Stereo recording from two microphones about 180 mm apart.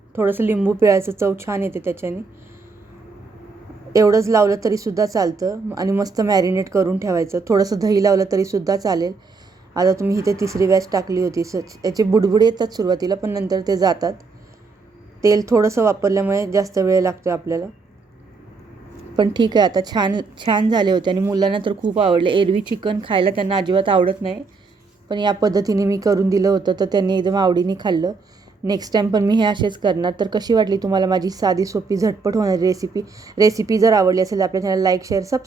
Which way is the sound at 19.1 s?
25° right (ahead or behind).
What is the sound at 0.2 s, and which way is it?
A woman's voice, 10° right (ahead or behind).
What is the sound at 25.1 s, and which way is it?
A woman's voice, 25° right (ahead or behind).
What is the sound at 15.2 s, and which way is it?
A woman's voice, 15° right (ahead or behind).